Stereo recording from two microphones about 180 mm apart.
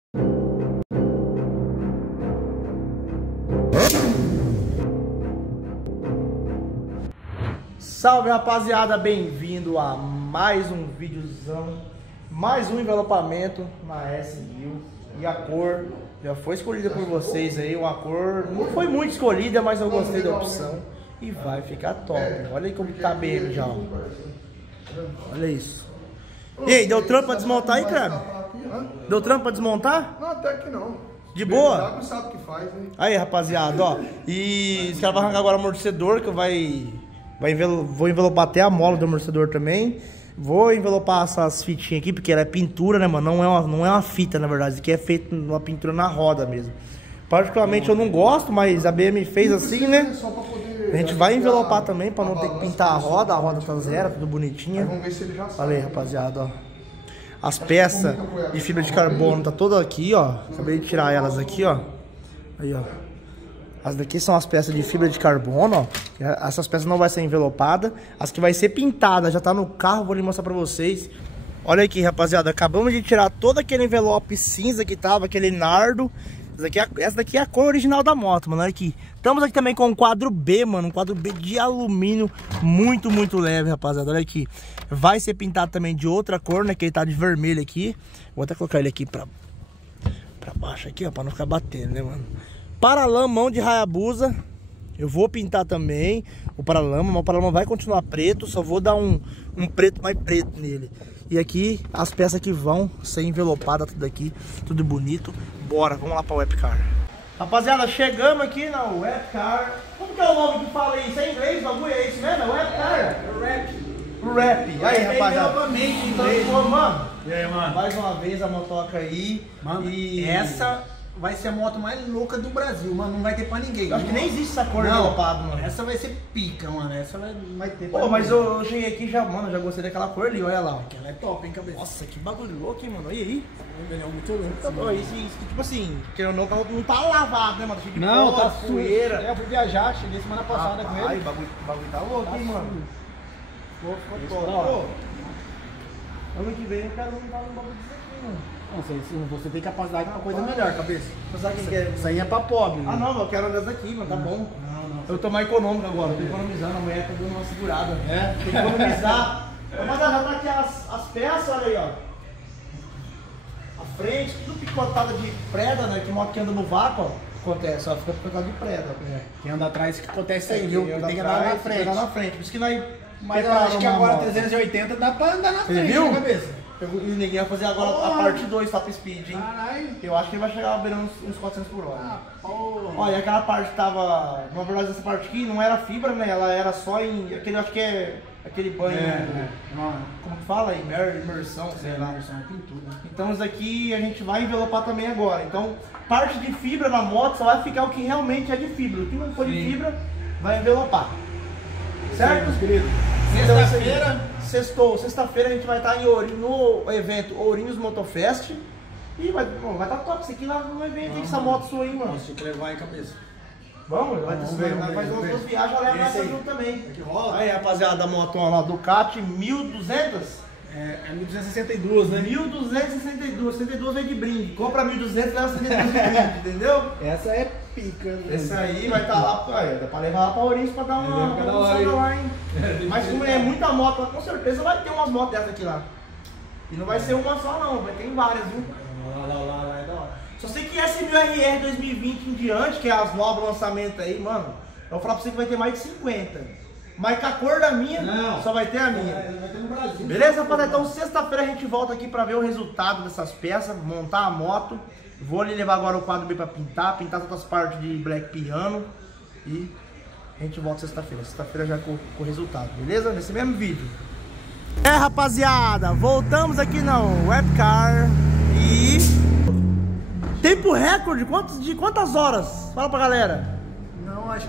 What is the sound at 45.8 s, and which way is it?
A man's voice, 5° right (ahead or behind).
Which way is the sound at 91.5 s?
5° right (ahead or behind).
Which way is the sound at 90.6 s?
Centre (ahead or behind).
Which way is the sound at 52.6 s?
20° right (ahead or behind).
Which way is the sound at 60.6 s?
10° right (ahead or behind).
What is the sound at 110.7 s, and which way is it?
Speech, 10° left (ahead or behind).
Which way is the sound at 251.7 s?
Centre (ahead or behind).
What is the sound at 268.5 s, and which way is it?
Vehicle, 5° right (ahead or behind).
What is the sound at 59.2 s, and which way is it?
Speech, 30° right (ahead or behind).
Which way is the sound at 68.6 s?
10° left (ahead or behind).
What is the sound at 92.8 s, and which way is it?
Speech, 20° left (ahead or behind).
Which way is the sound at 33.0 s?
5° right (ahead or behind).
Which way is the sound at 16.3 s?
10° right (ahead or behind).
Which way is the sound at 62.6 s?
20° left (ahead or behind).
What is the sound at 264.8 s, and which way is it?
A man's voice, centre (ahead or behind).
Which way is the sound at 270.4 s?
5° right (ahead or behind).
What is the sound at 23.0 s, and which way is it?
A man's voice, 5° right (ahead or behind).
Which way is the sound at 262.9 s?
Centre (ahead or behind).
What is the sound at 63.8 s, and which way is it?
Speech, 10° right (ahead or behind).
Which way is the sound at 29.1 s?
10° right (ahead or behind).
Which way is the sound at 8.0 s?
15° right (ahead or behind).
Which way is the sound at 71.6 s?
5° right (ahead or behind).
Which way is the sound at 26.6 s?
5° right (ahead or behind).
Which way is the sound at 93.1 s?
5° left (ahead or behind).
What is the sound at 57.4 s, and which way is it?
A man's voice, centre (ahead or behind).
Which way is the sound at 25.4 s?
10° right (ahead or behind).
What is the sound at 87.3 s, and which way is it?
A man's voice, 15° left (ahead or behind).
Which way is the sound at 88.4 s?
5° right (ahead or behind).